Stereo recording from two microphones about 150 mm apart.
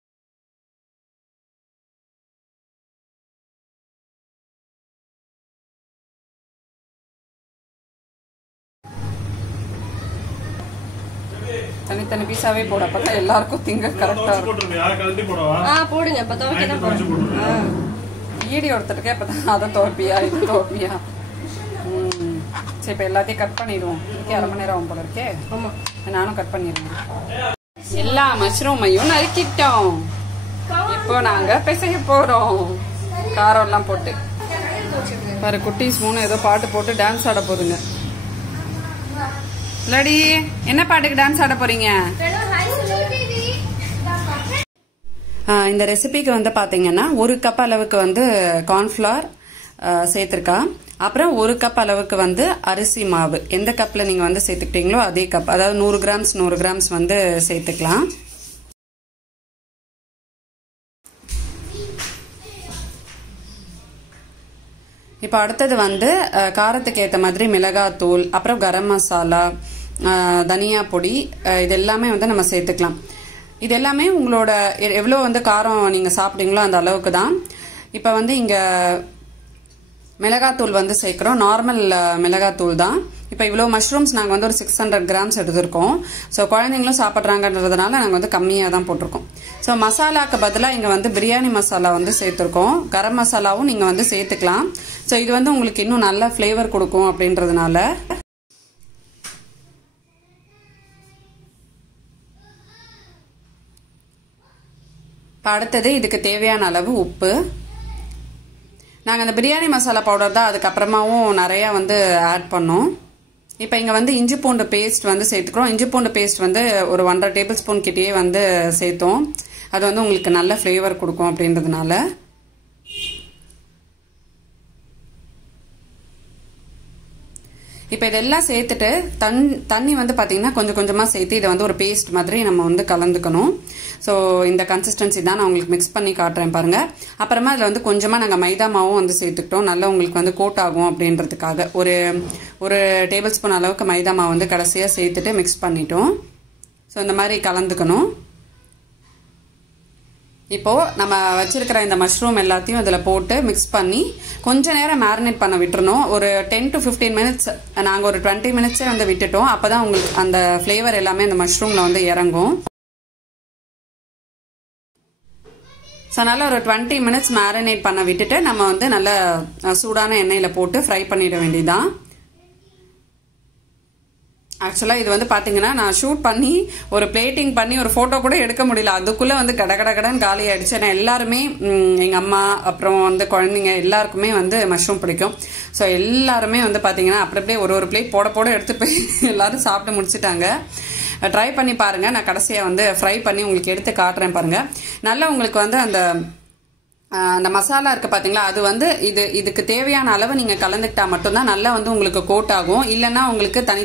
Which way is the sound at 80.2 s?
20° right (ahead or behind).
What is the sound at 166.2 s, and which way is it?
A woman's voice, 15° right (ahead or behind).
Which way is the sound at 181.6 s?
10° right (ahead or behind).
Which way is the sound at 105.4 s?
20° right (ahead or behind).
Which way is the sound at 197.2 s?
20° right (ahead or behind).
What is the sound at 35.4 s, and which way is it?
A woman's voice, 10° left (ahead or behind).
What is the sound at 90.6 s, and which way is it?
A woman's voice, 15° right (ahead or behind).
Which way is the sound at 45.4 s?
20° right (ahead or behind).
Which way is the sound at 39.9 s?
5° left (ahead or behind).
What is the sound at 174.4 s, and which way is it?
A woman's voice, 20° right (ahead or behind).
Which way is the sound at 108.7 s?
20° right (ahead or behind).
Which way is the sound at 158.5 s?
20° right (ahead or behind).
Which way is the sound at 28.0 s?
Centre (ahead or behind).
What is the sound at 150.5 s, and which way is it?
Speech, 20° right (ahead or behind).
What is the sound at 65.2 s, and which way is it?
A woman's voice, 20° right (ahead or behind).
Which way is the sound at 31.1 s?
Centre (ahead or behind).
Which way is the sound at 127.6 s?
20° right (ahead or behind).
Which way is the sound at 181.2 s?
20° right (ahead or behind).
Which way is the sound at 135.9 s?
20° right (ahead or behind).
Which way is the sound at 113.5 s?
20° right (ahead or behind).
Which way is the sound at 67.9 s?
20° right (ahead or behind).